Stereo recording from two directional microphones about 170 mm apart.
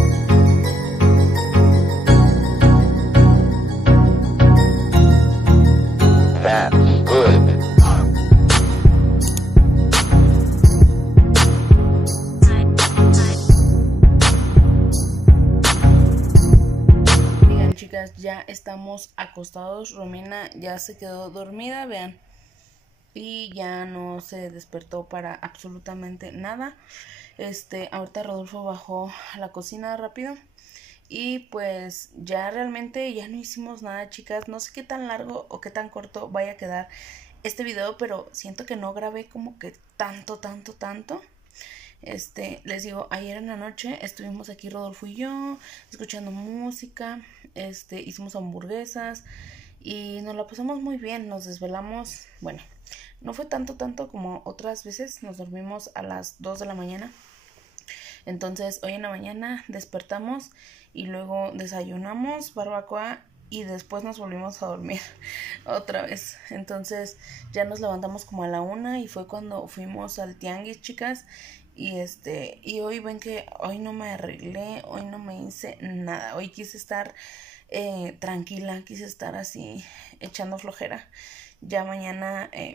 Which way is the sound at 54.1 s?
15° right (ahead or behind).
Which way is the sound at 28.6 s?
25° right (ahead or behind).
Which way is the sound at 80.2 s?
5° left (ahead or behind).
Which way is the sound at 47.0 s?
Centre (ahead or behind).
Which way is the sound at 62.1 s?
Centre (ahead or behind).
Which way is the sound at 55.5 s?
5° right (ahead or behind).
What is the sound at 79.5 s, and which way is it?
Speech, 25° right (ahead or behind).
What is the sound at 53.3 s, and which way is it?
Speech, centre (ahead or behind).